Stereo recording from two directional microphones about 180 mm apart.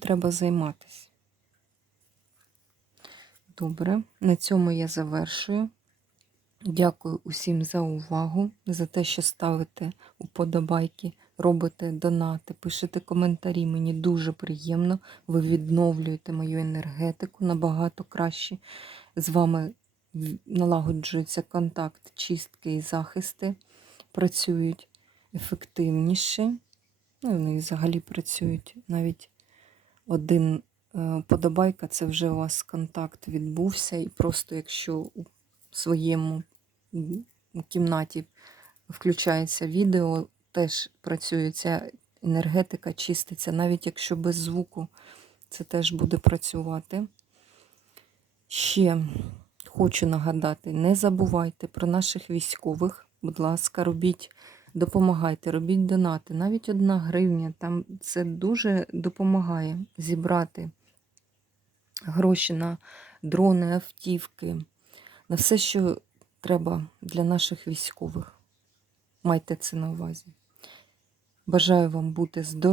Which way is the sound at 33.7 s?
25° right (ahead or behind).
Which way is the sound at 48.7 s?
35° right (ahead or behind).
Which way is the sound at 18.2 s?
30° right (ahead or behind).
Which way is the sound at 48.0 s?
35° right (ahead or behind).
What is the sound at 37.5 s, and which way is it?
Speech, 30° right (ahead or behind).